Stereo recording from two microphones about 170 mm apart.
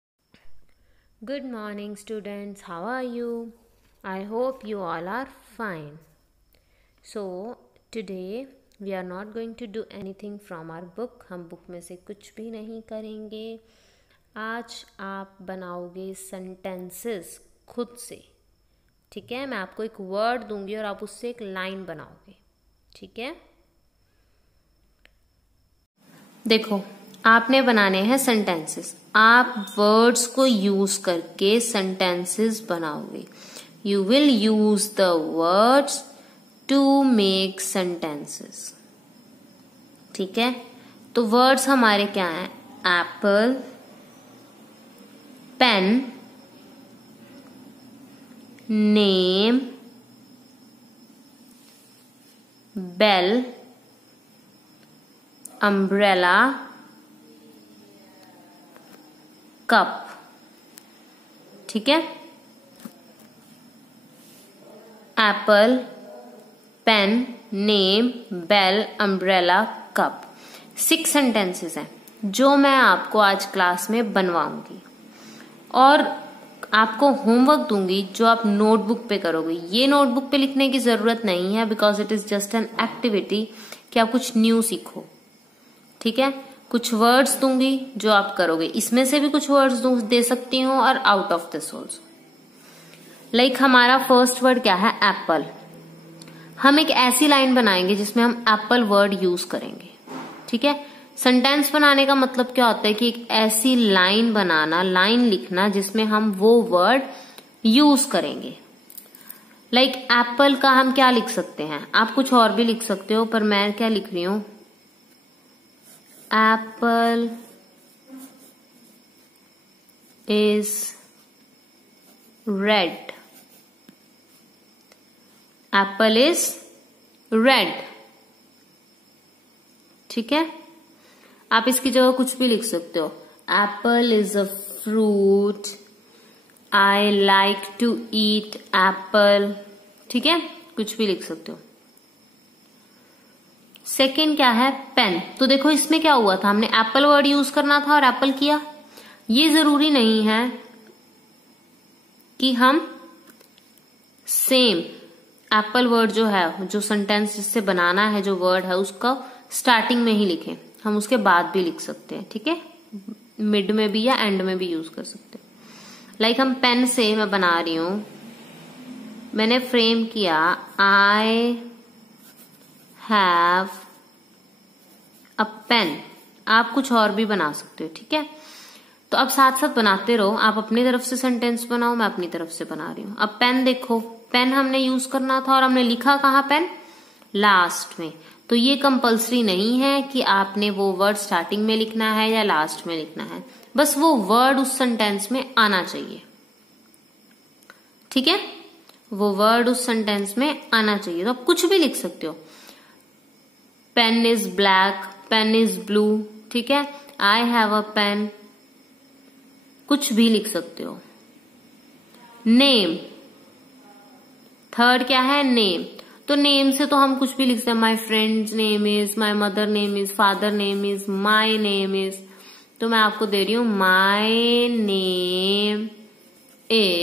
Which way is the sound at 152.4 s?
5° left (ahead or behind).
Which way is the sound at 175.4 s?
Centre (ahead or behind).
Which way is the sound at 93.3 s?
Centre (ahead or behind).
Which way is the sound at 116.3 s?
5° left (ahead or behind).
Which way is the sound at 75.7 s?
Centre (ahead or behind).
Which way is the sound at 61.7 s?
Centre (ahead or behind).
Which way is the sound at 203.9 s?
5° left (ahead or behind).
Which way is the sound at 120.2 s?
5° left (ahead or behind).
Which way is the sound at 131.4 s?
5° left (ahead or behind).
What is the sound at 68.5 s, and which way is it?
A woman's voice, centre (ahead or behind).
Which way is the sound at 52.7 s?
Centre (ahead or behind).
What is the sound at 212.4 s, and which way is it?
A woman's voice, 5° left (ahead or behind).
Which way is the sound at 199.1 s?
Centre (ahead or behind).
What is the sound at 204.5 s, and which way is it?
A woman's voice, 5° left (ahead or behind).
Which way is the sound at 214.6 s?
5° left (ahead or behind).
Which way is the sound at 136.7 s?
10° left (ahead or behind).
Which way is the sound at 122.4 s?
5° left (ahead or behind).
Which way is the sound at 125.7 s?
5° left (ahead or behind).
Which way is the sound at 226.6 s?
10° left (ahead or behind).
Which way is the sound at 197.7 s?
Centre (ahead or behind).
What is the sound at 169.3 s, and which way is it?
A woman's voice, 5° left (ahead or behind).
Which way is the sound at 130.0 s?
Centre (ahead or behind).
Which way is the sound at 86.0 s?
Centre (ahead or behind).